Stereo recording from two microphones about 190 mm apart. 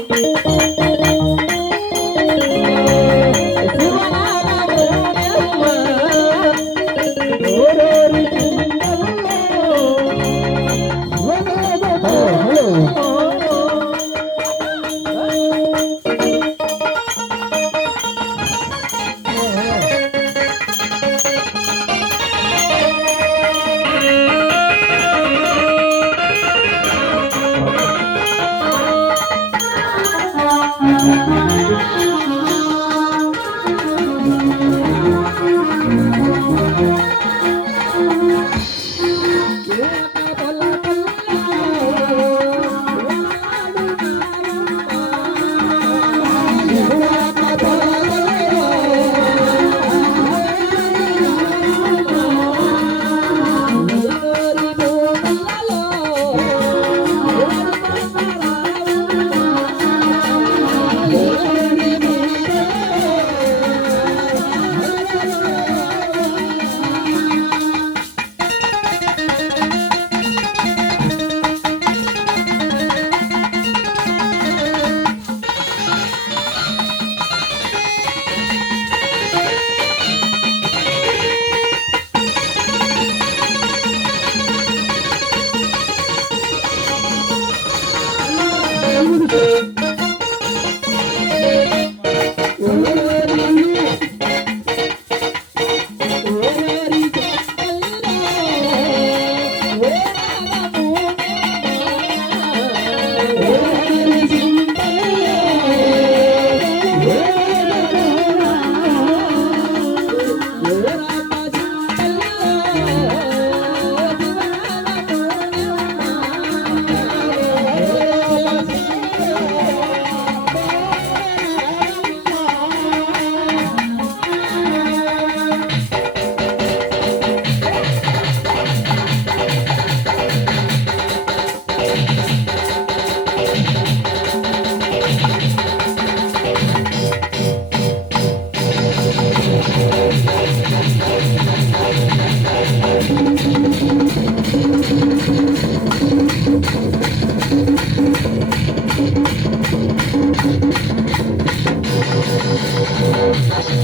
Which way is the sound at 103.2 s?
40° right (ahead or behind).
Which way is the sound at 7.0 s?
40° left (ahead or behind).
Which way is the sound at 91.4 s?
30° right (ahead or behind).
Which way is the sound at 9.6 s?
35° left (ahead or behind).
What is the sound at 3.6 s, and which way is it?
Music, 15° right (ahead or behind).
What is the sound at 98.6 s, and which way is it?
Music, 40° right (ahead or behind).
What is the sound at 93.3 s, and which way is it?
Music, 40° right (ahead or behind).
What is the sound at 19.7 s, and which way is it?
Music, 35° right (ahead or behind).